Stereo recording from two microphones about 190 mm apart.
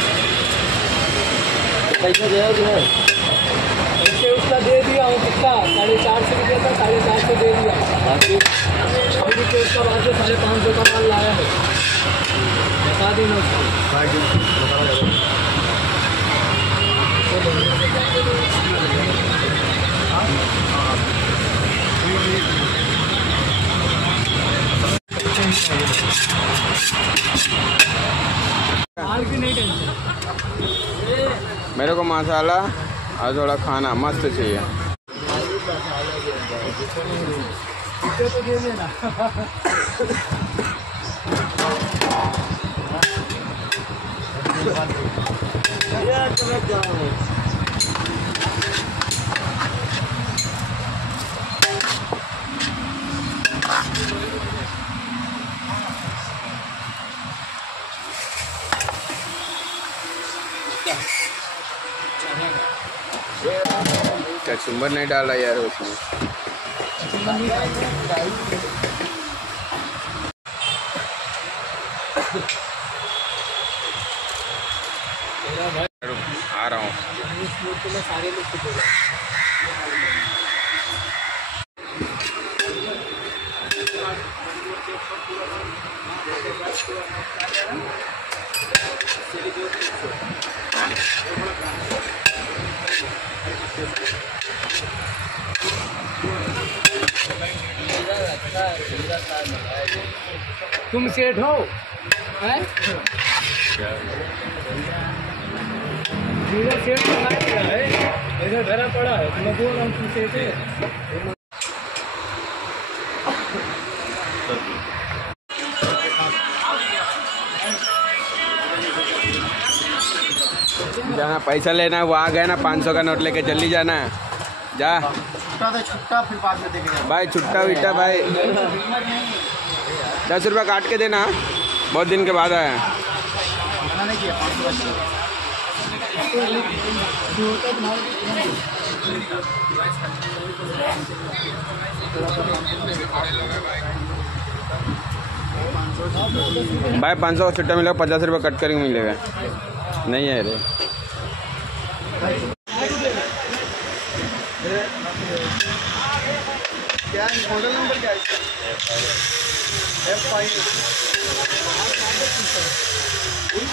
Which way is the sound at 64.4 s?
5° right (ahead or behind).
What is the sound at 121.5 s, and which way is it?
A man's voice, 5° left (ahead or behind).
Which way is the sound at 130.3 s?
15° right (ahead or behind).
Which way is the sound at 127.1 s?
15° right (ahead or behind).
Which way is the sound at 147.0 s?
10° right (ahead or behind).